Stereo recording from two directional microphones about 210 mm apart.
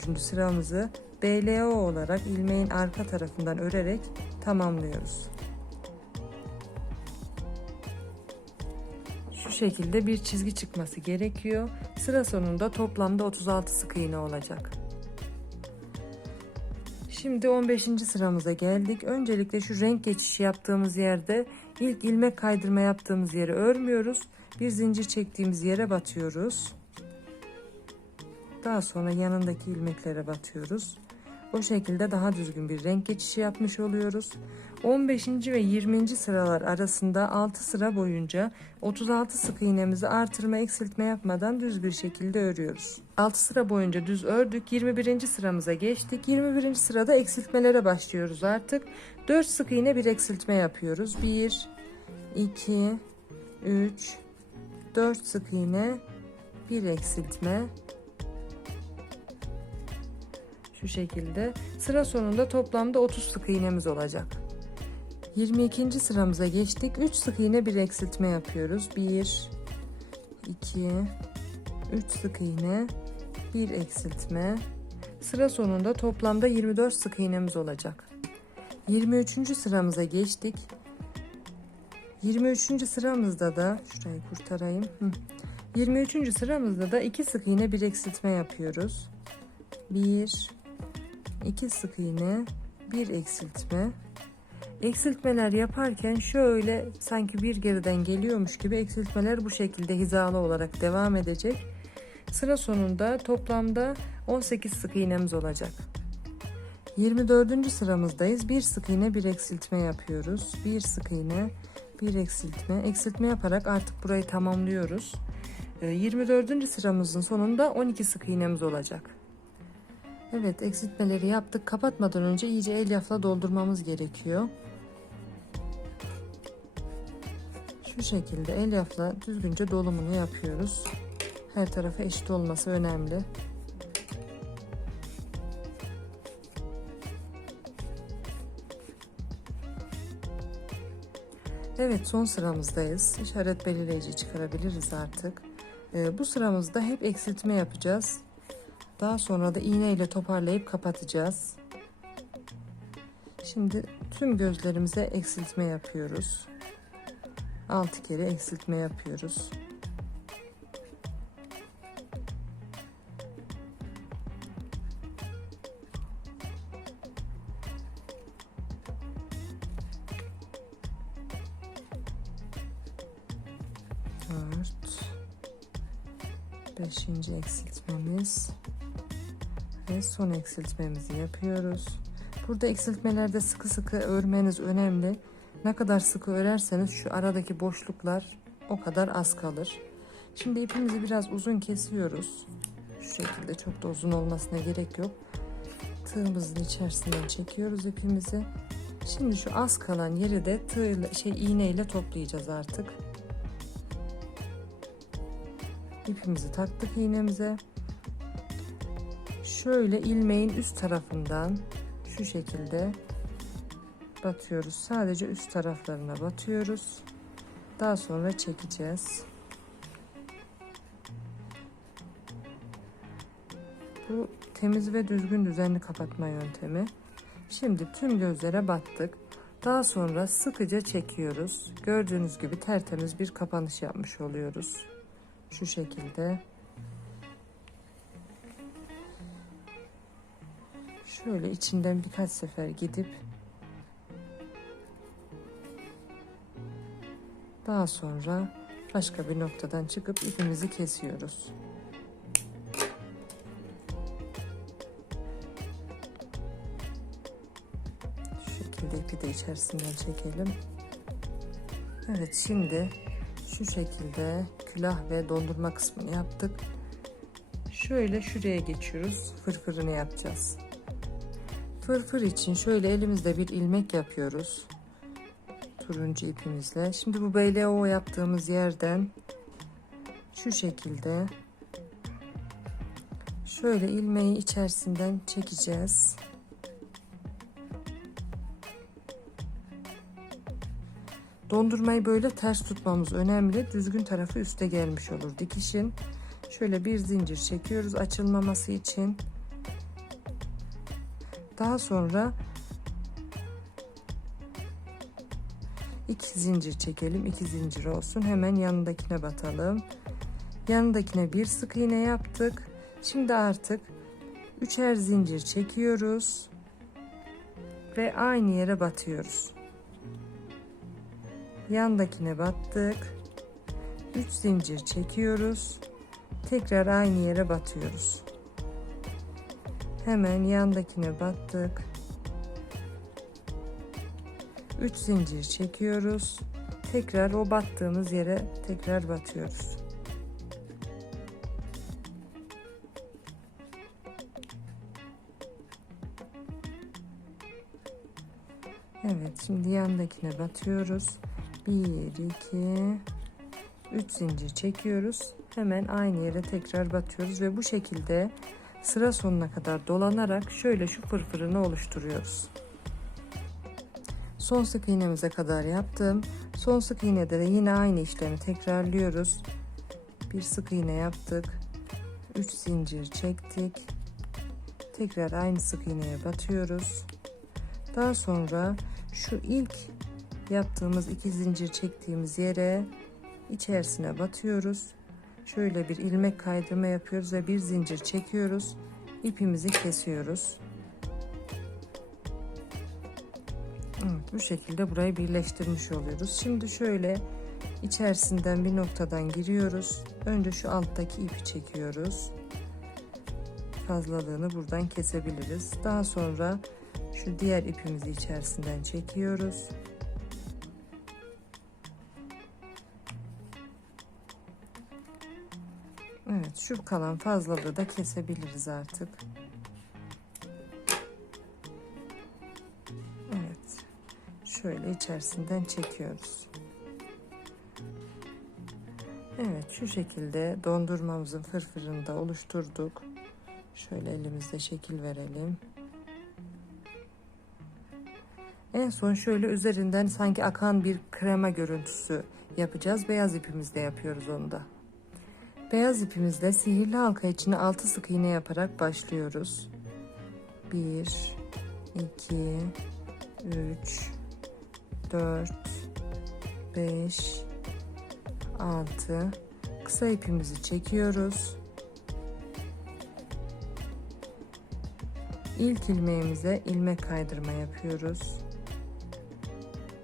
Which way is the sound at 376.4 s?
15° left (ahead or behind).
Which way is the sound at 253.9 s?
Centre (ahead or behind).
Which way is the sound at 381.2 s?
15° left (ahead or behind).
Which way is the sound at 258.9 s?
15° left (ahead or behind).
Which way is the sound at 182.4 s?
15° left (ahead or behind).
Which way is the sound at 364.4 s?
15° left (ahead or behind).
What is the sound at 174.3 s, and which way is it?
A woman's voice, 15° left (ahead or behind).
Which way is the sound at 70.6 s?
15° left (ahead or behind).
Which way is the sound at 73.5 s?
15° left (ahead or behind).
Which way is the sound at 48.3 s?
5° left (ahead or behind).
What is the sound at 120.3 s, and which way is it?
A woman's voice, 15° left (ahead or behind).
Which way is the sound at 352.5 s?
15° left (ahead or behind).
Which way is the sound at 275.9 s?
15° left (ahead or behind).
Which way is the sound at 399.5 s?
15° left (ahead or behind).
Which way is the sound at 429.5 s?
10° left (ahead or behind).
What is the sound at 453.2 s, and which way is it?
Music, centre (ahead or behind).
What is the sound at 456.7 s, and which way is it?
A woman's voice, 15° left (ahead or behind).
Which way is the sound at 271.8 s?
15° left (ahead or behind).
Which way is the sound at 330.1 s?
15° left (ahead or behind).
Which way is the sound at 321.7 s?
15° left (ahead or behind).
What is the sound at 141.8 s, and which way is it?
Speech, 15° left (ahead or behind).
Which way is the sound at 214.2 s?
15° left (ahead or behind).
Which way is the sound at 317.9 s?
10° left (ahead or behind).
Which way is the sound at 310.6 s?
15° left (ahead or behind).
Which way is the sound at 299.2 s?
Centre (ahead or behind).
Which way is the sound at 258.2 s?
15° left (ahead or behind).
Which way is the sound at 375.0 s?
15° left (ahead or behind).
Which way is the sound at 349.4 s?
15° left (ahead or behind).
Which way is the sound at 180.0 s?
15° left (ahead or behind).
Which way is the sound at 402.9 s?
Centre (ahead or behind).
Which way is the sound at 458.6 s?
15° left (ahead or behind).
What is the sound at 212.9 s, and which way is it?
Music, centre (ahead or behind).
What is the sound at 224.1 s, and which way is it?
A woman's voice, 15° left (ahead or behind).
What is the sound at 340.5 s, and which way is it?
Music, centre (ahead or behind).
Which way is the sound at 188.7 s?
20° left (ahead or behind).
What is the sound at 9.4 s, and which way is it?
Speech, 10° left (ahead or behind).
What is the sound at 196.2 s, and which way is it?
A woman's voice, 15° left (ahead or behind).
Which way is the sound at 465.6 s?
15° left (ahead or behind).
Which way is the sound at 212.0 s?
10° left (ahead or behind).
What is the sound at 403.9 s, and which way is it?
Speech, 10° left (ahead or behind).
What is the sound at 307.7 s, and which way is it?
Speech, 15° left (ahead or behind).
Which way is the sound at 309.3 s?
Centre (ahead or behind).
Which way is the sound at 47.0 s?
15° left (ahead or behind).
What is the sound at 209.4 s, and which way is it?
Speech, 20° left (ahead or behind).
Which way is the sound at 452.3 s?
15° left (ahead or behind).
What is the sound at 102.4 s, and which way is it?
Speech, centre (ahead or behind).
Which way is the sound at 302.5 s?
Centre (ahead or behind).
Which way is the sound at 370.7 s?
15° left (ahead or behind).